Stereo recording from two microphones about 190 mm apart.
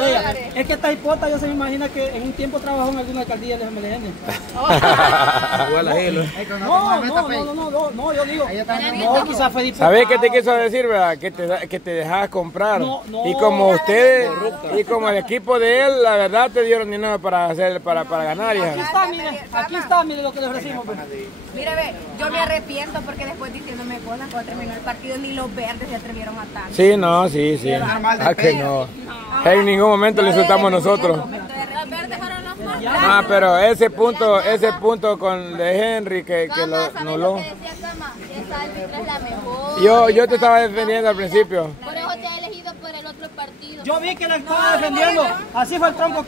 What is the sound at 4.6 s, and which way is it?
Speech, centre (ahead or behind).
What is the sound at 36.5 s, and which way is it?
Speech, 20° left (ahead or behind).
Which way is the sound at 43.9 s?
40° left (ahead or behind).